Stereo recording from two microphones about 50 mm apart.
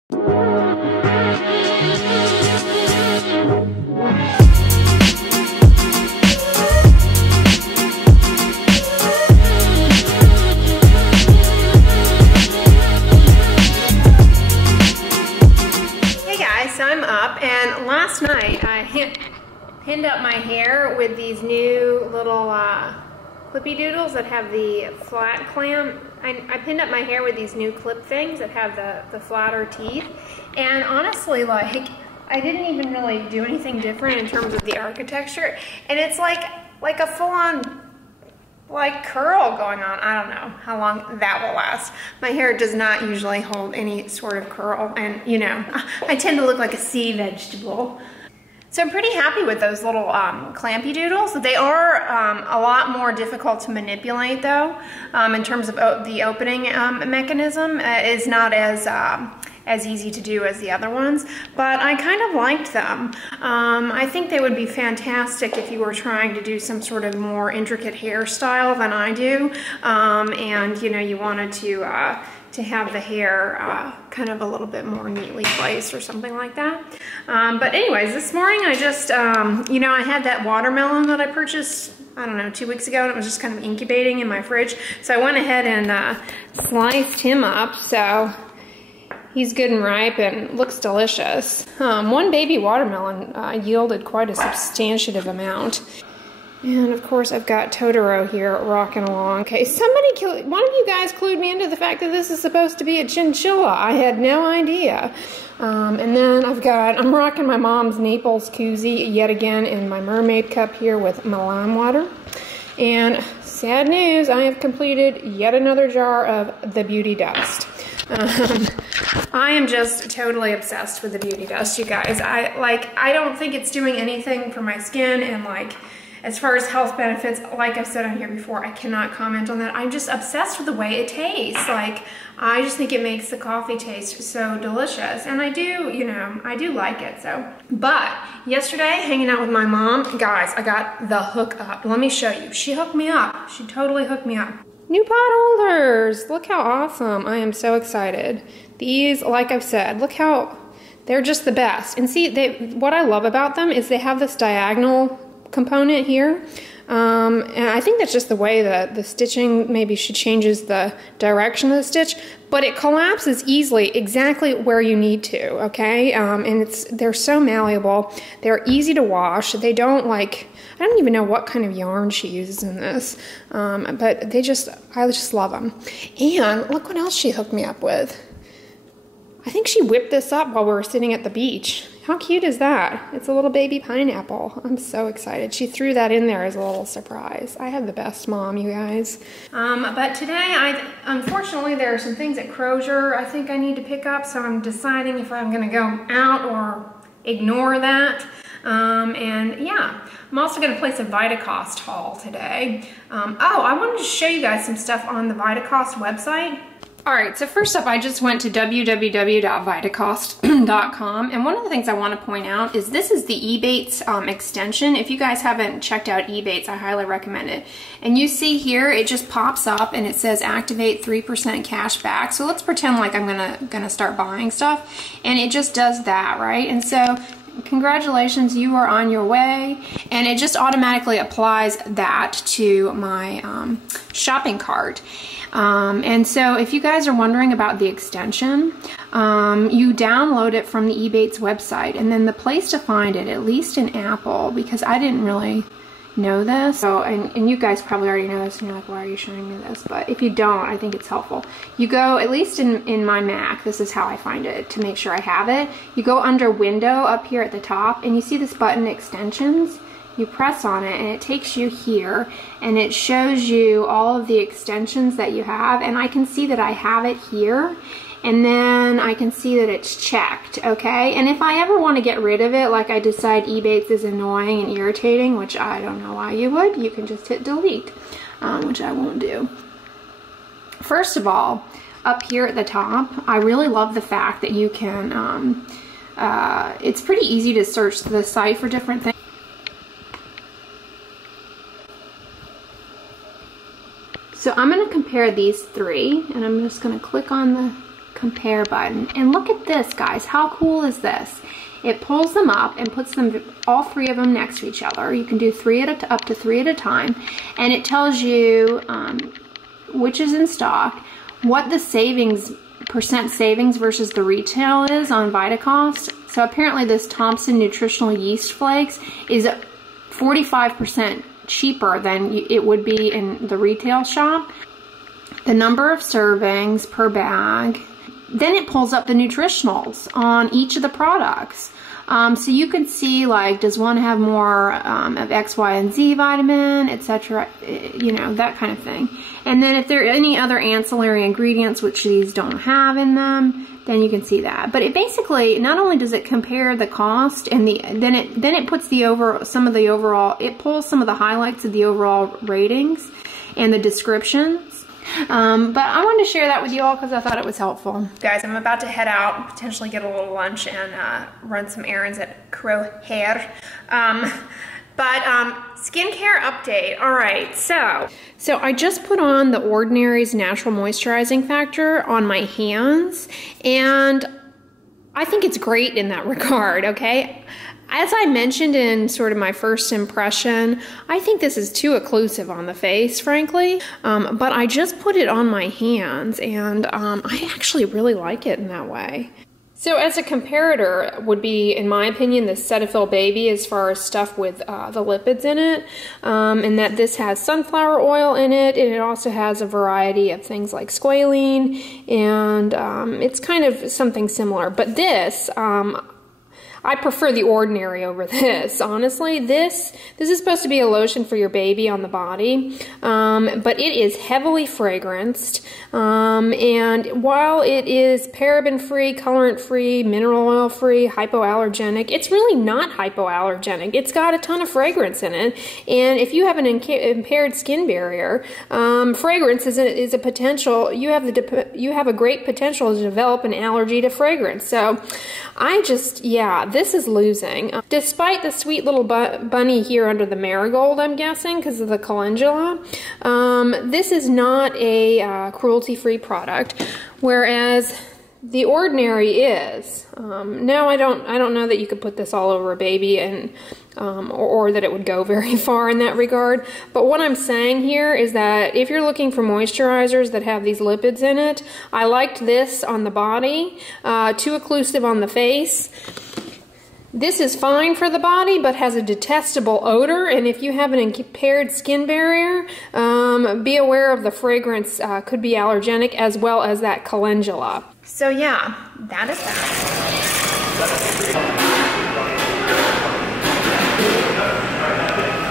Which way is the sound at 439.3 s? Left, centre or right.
Centre.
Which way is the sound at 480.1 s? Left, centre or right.
Centre.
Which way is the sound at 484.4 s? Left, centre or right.
Centre.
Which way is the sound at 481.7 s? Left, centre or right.
Centre.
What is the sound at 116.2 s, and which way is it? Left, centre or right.
A woman's voice, right.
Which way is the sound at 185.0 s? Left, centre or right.
Centre.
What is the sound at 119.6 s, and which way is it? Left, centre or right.
A woman's voice, centre.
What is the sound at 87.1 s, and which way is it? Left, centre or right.
A woman's voice, left.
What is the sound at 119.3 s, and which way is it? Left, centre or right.
A woman's voice, left.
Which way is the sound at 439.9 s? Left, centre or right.
Centre.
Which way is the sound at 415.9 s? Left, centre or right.
Centre.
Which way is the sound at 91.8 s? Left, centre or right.
Centre.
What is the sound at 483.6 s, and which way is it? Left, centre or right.
Music, centre.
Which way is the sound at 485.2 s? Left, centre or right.
Centre.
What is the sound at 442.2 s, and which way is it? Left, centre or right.
A woman's voice, centre.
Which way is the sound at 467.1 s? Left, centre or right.
Centre.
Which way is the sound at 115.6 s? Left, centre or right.
Right.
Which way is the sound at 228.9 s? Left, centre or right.
Right.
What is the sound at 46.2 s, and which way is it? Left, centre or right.
A woman's voice, centre.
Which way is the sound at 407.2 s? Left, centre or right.
Centre.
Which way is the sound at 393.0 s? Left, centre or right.
Centre.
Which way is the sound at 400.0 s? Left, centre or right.
Centre.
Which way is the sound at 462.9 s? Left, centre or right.
Centre.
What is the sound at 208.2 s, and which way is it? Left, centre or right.
A woman's voice, centre.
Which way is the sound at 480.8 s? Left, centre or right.
Centre.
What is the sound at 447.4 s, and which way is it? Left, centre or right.
Speech, left.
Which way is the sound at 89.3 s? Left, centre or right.
Left.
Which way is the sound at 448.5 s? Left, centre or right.
Centre.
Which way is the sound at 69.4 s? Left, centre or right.
Centre.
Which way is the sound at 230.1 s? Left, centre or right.
Centre.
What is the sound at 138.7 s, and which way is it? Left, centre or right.
A woman's voice, centre.